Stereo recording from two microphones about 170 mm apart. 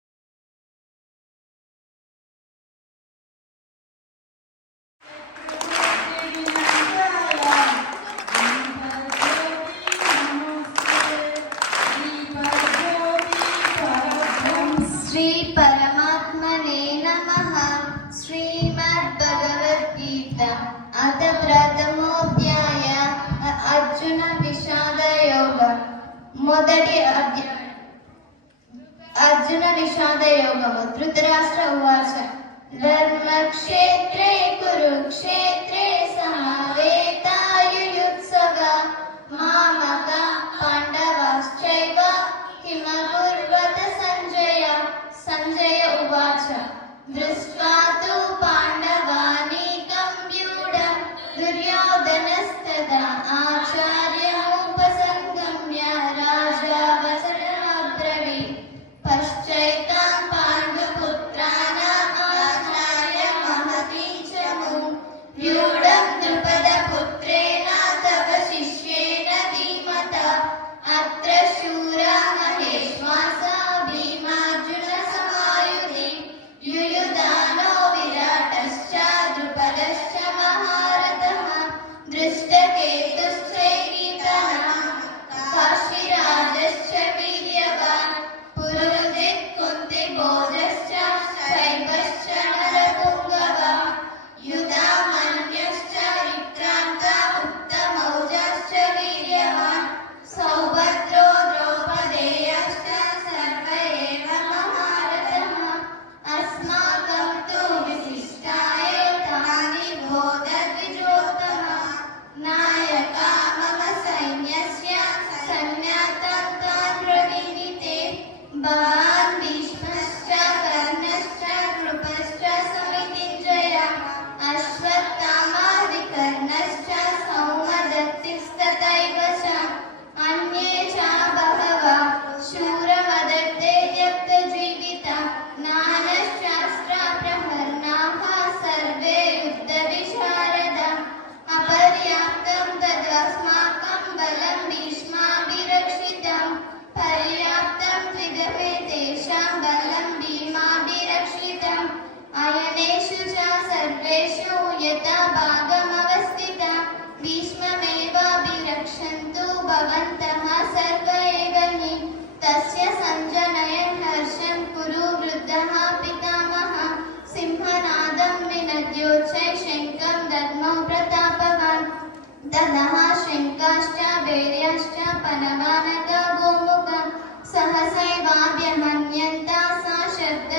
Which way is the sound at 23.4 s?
45° left (ahead or behind).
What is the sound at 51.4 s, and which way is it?
Child singing, 40° left (ahead or behind).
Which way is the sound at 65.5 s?
45° left (ahead or behind).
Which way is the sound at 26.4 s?
45° left (ahead or behind).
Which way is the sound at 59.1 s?
40° left (ahead or behind).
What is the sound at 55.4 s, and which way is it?
Child singing, 40° left (ahead or behind).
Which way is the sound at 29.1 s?
45° left (ahead or behind).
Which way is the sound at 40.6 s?
40° left (ahead or behind).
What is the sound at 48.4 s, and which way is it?
Child singing, 40° left (ahead or behind).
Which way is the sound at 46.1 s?
40° left (ahead or behind).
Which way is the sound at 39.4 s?
40° left (ahead or behind).